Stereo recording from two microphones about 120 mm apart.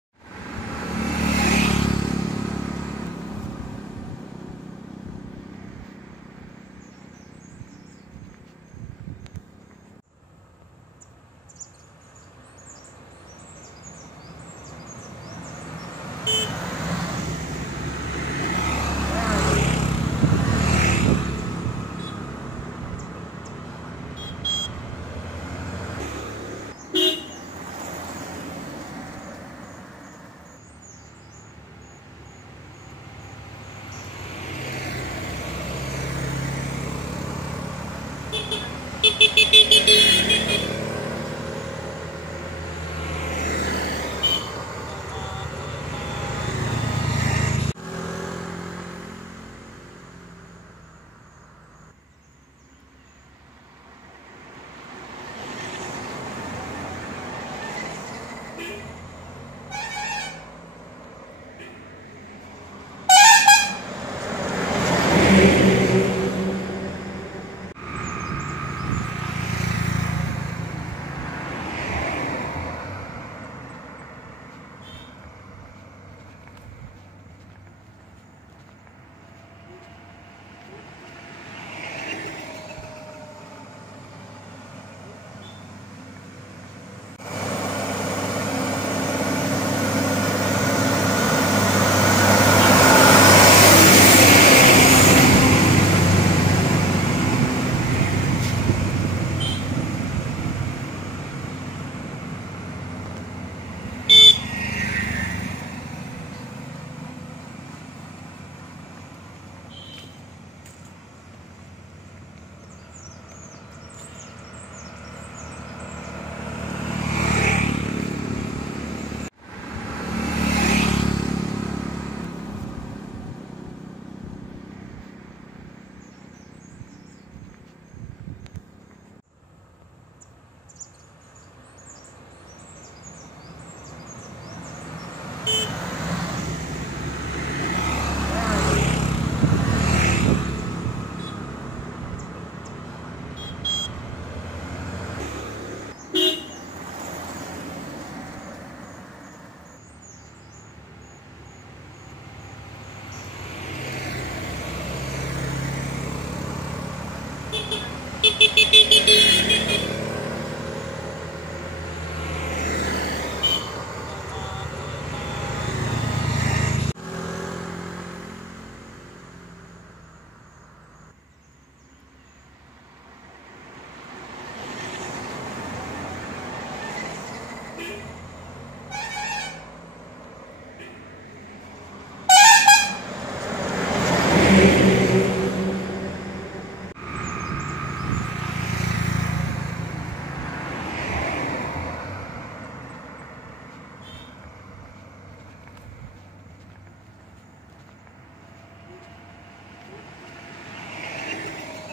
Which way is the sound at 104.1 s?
65° left (ahead or behind).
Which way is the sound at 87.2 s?
20° left (ahead or behind).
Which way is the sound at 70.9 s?
30° left (ahead or behind).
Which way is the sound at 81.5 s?
65° left (ahead or behind).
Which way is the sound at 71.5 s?
55° left (ahead or behind).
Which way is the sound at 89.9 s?
20° left (ahead or behind).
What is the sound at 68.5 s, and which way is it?
Vehicle, 25° left (ahead or behind).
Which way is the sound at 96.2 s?
50° left (ahead or behind).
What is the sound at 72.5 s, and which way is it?
Vehicle, 45° left (ahead or behind).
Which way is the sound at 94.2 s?
75° left (ahead or behind).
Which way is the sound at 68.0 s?
10° left (ahead or behind).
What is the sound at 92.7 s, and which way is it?
Vehicle, 25° left (ahead or behind).